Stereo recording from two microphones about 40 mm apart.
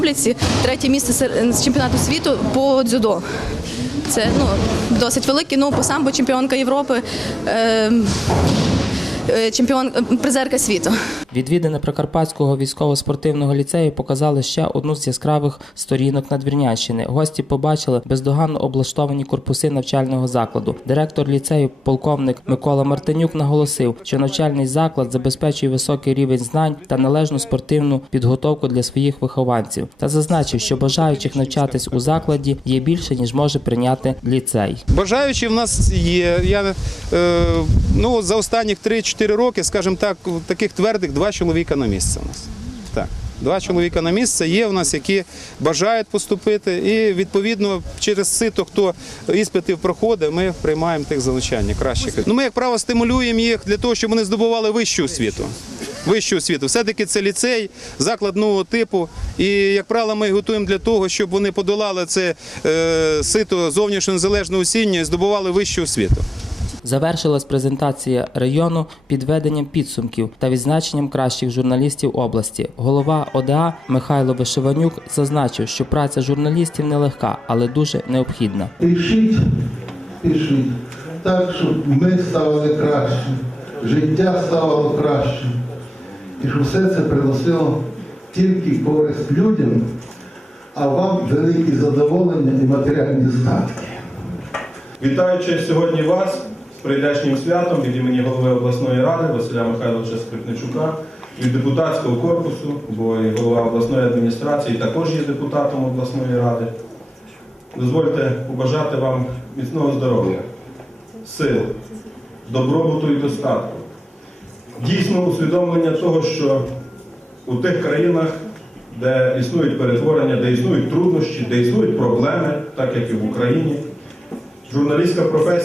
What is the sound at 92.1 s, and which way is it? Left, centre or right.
A man's voice, left.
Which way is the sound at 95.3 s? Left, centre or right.
Centre.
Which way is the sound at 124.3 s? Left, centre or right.
Centre.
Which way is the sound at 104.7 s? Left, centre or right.
Centre.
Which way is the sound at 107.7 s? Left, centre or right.
Centre.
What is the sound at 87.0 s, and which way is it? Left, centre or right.
A man's voice, left.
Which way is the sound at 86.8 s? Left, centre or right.
Left.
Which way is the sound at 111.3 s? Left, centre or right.
Centre.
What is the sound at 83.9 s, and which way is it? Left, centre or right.
A man's voice, centre.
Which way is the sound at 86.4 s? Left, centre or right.
Left.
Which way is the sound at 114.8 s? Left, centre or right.
Centre.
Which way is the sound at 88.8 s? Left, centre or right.
Left.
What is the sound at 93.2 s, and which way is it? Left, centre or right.
A man's voice, left.